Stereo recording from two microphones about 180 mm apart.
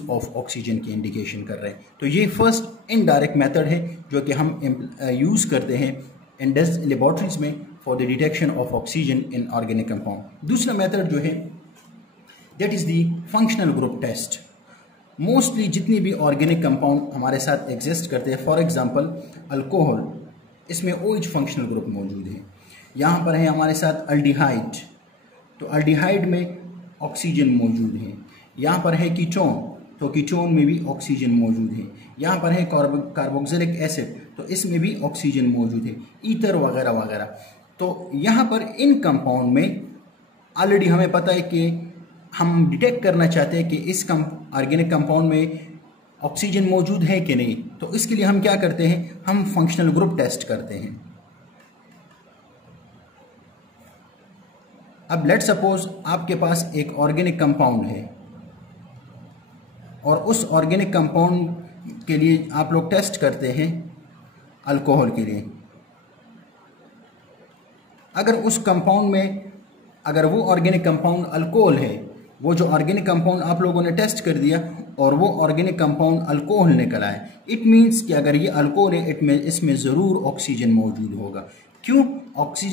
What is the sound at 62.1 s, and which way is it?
A man's voice, 75° left (ahead or behind).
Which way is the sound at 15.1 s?
70° left (ahead or behind).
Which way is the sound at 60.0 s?
70° left (ahead or behind).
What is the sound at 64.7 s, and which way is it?
A man's voice, 70° left (ahead or behind).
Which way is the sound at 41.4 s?
70° left (ahead or behind).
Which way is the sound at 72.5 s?
70° left (ahead or behind).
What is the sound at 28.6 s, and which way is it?
A man's voice, 65° left (ahead or behind).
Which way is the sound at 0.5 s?
65° left (ahead or behind).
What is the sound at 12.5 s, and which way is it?
Speech, 60° left (ahead or behind).